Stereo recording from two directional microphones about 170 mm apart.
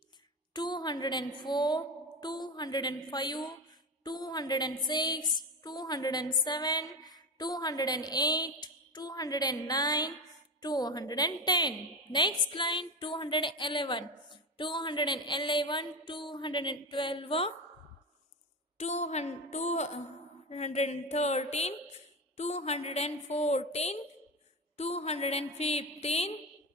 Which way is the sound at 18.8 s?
45° left (ahead or behind).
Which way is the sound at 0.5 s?
25° left (ahead or behind).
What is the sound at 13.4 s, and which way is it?
A woman's voice, 30° left (ahead or behind).